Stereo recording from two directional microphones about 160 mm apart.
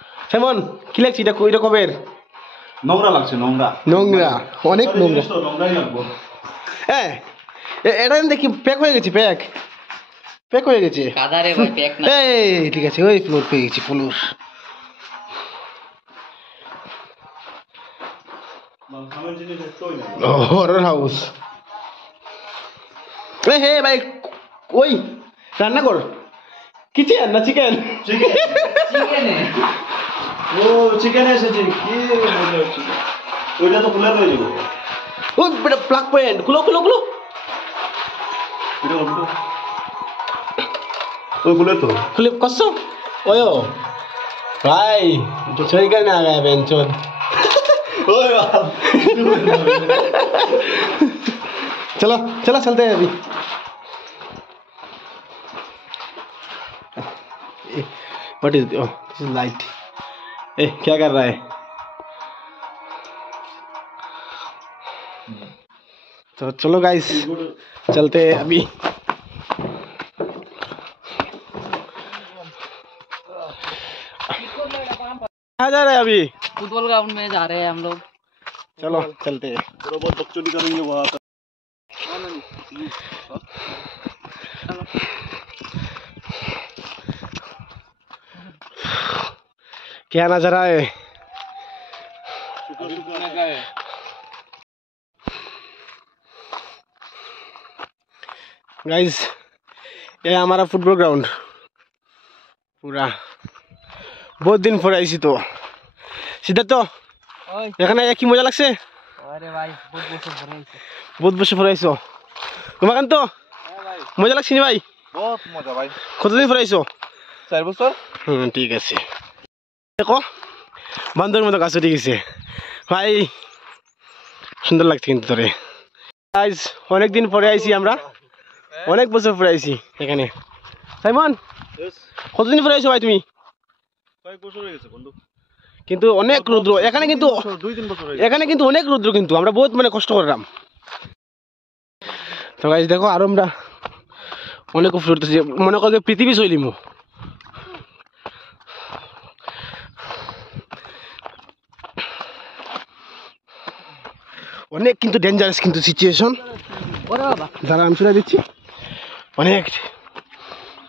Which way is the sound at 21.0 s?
20° left (ahead or behind).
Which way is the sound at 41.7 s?
Centre (ahead or behind).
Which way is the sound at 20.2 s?
Centre (ahead or behind).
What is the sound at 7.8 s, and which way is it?
A man's voice, 15° right (ahead or behind).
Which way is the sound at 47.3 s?
45° left (ahead or behind).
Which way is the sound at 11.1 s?
65° right (ahead or behind).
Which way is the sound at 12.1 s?
10° right (ahead or behind).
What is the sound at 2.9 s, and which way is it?
A man's voice, 30° right (ahead or behind).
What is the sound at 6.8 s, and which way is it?
Speech, centre (ahead or behind).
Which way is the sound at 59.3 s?
20° right (ahead or behind).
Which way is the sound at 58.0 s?
10° right (ahead or behind).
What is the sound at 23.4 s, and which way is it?
A man's voice, 10° right (ahead or behind).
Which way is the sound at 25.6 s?
10° left (ahead or behind).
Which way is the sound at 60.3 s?
5° right (ahead or behind).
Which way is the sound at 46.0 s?
5° left (ahead or behind).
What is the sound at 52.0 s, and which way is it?
Speech, 15° right (ahead or behind).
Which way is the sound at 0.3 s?
10° right (ahead or behind).